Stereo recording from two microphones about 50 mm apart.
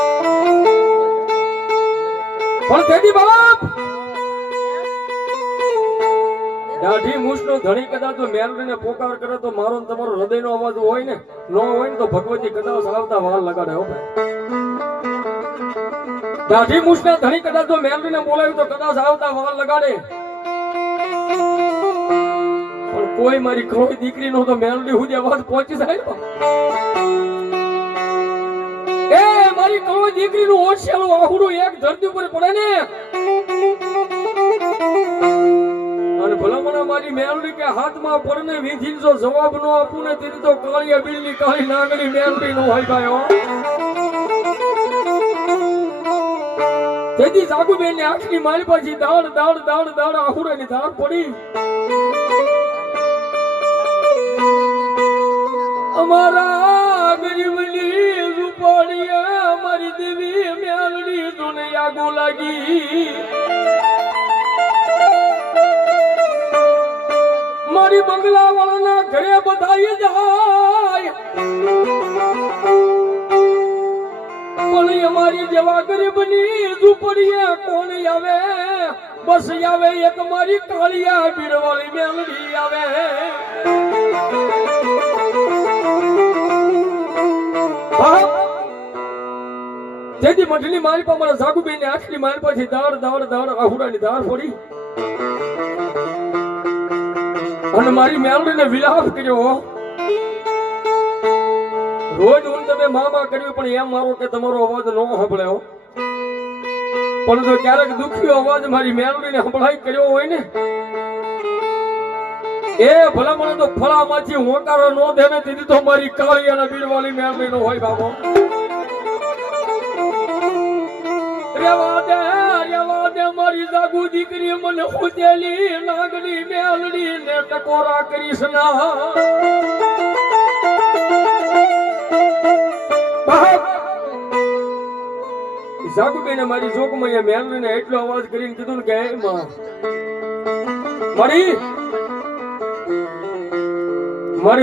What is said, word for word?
પણ તેડી બાપ દાઢી મૂછનો ધણી કદાચ તો મેલડીને પોકાર કરે તો મારો ને તમારો હૃદયનો અવાજ હોય ને ન હોય ને તો ભગવતી કદાચ આવતા વાલ લગાડે હો ભાઈ. દાઢી મૂછના ધણી કદાચ તો મેલડીને બોલાવ્યું તો કદાચ આવતા વાલ લગાડે. પણ કોઈ મારી કોઈ દીકરી નો તો મેલડી સુધી અવાજ પહોંચી જાય. એ મારી કોઈ દીકરી નું ઓછેલું આહુડું એક ધરતી ઉપર પડે ને અને ભલામણા મારી મેલડી કે હાથમાં પડને વિધિ જો જવાબ નો આપું ને તેની તો કાળિયા બિલની કાળી નાગણી મેલડી નો હોય ભાઈ. તેથી જાગુબેન ની આંખની મારી પાછી દાડ દાડ દાડ દાડ આહુડા ની ધાર પડી. અમારા ગરીબની રૂપાળીએ અમારી દેવી મેલડી જોને આગો લાગી. મારી બંગલા વાળાના ઘરે બધાઈ જાય પણ અમારી જેવા ગરીબની ઝૂંપડીએ કોણ આવે? બસ આવે એક મારી કાળિયા બીડવાળી મેલડી આવે. તેથી મઠની મારી પર મારા જાગુબેન ની આંખની મારી પછી દાડ દાડ દાડ આહુડાની ધાર પડી અને મારી મેલડીને વિલાપ કર્યો. રોજ હું તમે મામા કર્યું પણ એમ મારો કે તમારો અવાજ ન સાંભળ્યો પણ જો ક્યારેક દુખ્યો અવાજ મારી મેલડીને સંભળાઈ કર્યો હોય ને એ ભલામણ તો ફળામાંથી હોકારો ન દે ને તેથી તો મારી કાળી અને બીડવાળી મેલડી નો હોય બાબો. રેવા દે રેવા દે મારી જાગુ દીકરી મને ઉતેલી નાગણી મેલડી ને ટકોરા કરીશ ના. જાગુબેને મારી જોગમાં મેલડીને એટલો અવાજ કરીને કીધું ને કે મારી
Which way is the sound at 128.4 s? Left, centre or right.
Left.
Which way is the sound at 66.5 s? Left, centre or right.
Left.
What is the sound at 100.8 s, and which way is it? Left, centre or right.
Music, left.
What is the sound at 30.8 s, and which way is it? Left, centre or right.
A man's voice, left.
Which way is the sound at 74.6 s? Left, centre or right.
Left.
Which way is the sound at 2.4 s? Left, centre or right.
Left.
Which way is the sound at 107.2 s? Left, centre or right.
Left.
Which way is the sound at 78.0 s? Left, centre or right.
Left.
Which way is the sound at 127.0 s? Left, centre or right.
Left.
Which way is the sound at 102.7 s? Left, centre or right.
Left.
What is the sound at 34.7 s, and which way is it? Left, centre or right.
Music, centre.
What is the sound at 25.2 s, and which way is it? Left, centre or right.
Speech, left.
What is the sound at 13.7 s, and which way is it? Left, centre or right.
Speech, left.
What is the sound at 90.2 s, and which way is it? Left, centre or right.
Speech, left.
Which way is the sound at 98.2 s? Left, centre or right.
Left.